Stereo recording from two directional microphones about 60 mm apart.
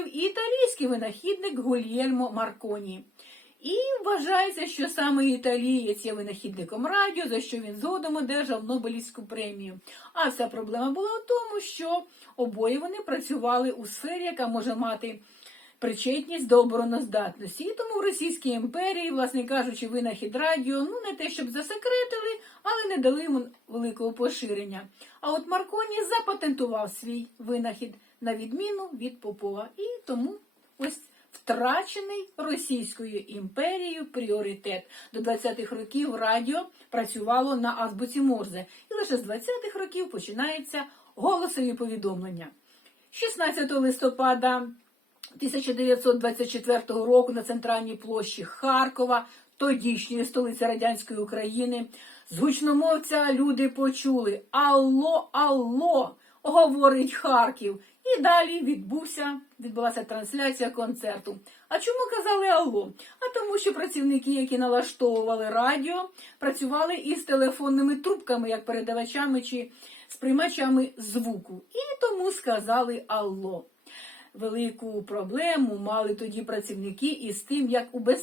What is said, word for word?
і італійський винахідник Гульєрмо Марконі. І вважається, що саме італієць є винахідником радіо, за що він згодом одержав Нобелівську премію. А вся проблема була в тому, що обоє вони працювали у сфері, яка може мати причетність до обороноздатності. І тому в Російській імперії, власне кажучи, винахід радіо, ну не те, щоб засекретили, але не дали йому великого поширення. А от Марконі запатентував свій винахід на відміну від Попова. І тому ось втрачений Російською імперією пріоритет. До двадцятих років радіо працювало на азбуці Морзе. І лише з двадцятих років починаються голосові повідомлення. шістнадцятого листопада тисяча дев'ятсот двадцять четвертого року на центральній площі Харкова, тодішньої столиці радянської України, з гучномовця люди почули «Алло, алло!» говорить Харків. І далі відбувся, відбулася трансляція концерту. А чому казали «Алло»? А тому, що працівники, які налаштовували радіо, працювали із телефонними трубками, як передавачами чи сприймачами звуку. І тому сказали «Алло». Велику проблему мали тоді працівники із тим, як убезпечити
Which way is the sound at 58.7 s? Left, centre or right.
Left.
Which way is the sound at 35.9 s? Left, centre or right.
Left.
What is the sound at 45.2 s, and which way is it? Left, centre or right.
Speech, left.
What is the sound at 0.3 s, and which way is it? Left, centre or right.
A woman's voice, left.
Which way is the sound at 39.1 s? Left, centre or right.
Left.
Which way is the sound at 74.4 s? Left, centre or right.
Left.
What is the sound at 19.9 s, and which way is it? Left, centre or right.
A woman's voice, left.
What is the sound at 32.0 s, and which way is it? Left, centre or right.
A woman's voice, left.